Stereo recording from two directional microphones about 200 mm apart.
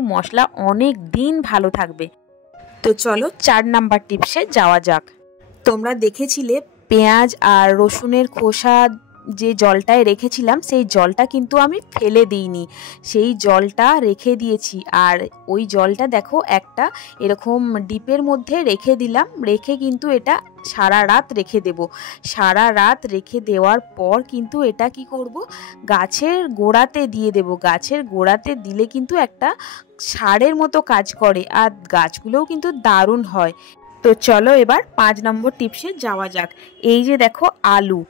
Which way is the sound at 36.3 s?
30° left (ahead or behind).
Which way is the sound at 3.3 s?
45° left (ahead or behind).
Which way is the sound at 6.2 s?
50° left (ahead or behind).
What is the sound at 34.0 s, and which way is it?
A woman's voice, 30° left (ahead or behind).